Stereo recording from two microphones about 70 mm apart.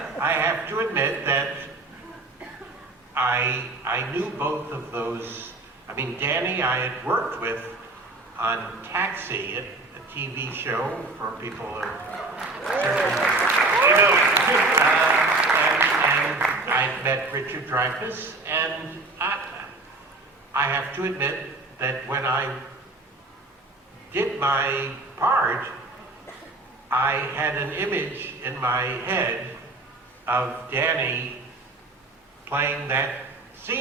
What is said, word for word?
I have to admit that I, I knew both of those. I mean, Danny I had worked with on Taxi, a, a T V show for people who are, you know, uh, and, and I'd met Richard Dreyfuss, and I, I have to admit that when I did my part, I had an image in my head of Danny playing that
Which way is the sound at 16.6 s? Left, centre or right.
Right.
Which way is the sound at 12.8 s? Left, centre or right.
Centre.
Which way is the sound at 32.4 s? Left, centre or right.
Right.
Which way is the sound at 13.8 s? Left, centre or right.
Right.